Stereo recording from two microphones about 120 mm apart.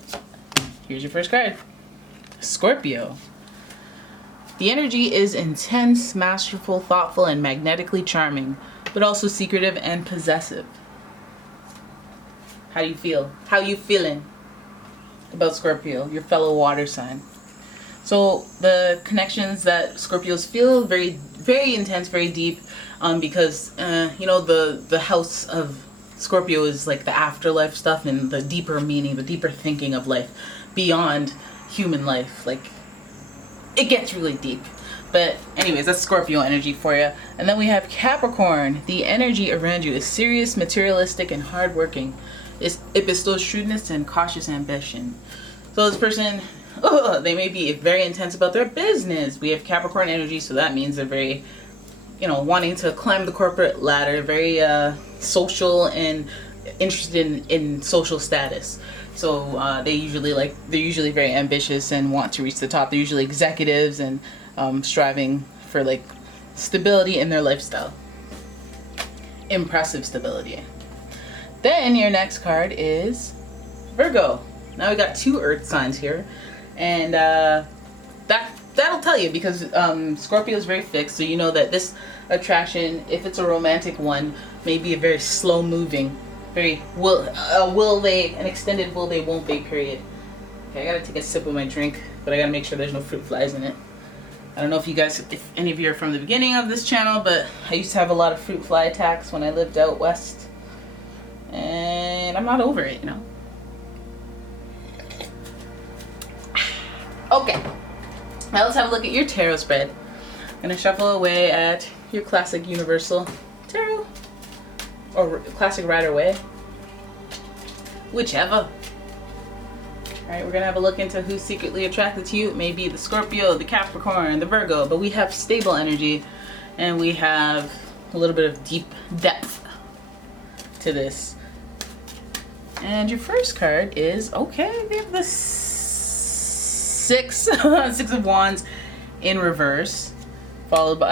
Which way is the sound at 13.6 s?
5° right (ahead or behind).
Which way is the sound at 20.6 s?
35° right (ahead or behind).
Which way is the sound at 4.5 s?
40° right (ahead or behind).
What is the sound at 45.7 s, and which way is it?
Speech, 40° right (ahead or behind).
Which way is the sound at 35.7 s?
20° right (ahead or behind).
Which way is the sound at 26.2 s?
30° right (ahead or behind).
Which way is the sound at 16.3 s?
50° right (ahead or behind).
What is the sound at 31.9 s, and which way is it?
Speech, 40° right (ahead or behind).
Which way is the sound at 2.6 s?
50° right (ahead or behind).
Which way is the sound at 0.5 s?
Centre (ahead or behind).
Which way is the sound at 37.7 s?
40° right (ahead or behind).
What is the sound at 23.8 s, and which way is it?
Speech, centre (ahead or behind).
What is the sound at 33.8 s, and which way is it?
Speech, 35° right (ahead or behind).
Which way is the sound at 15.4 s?
40° right (ahead or behind).